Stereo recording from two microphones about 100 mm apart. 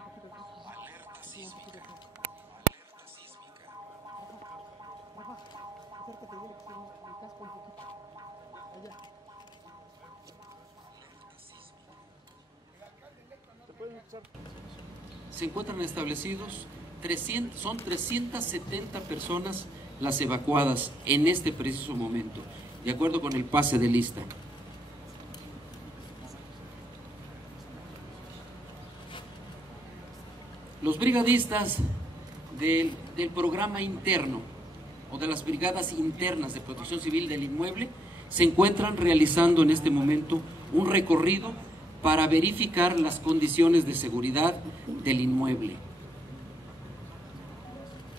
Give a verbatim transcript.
Alerta sísmica. Alerta sísmica. Rafa, acércate, yo le pongo el casco un poquito. Allá. Alerta sísmica. ¿Se pueden usar? Se encuentran establecidos, trescientos, son trescientas setenta personas las evacuadas en este preciso momento, de acuerdo con el pase de lista. Los brigadistas del, del programa interno o de las brigadas internas de protección civil del inmueble se encuentran realizando en este momento un recorrido para verificar las condiciones de seguridad del inmueble.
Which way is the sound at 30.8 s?
20° right (ahead or behind).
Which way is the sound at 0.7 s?
20° right (ahead or behind).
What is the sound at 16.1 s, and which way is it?
A woman's voice, 20° right (ahead or behind).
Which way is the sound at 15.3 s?
20° right (ahead or behind).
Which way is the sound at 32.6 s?
20° right (ahead or behind).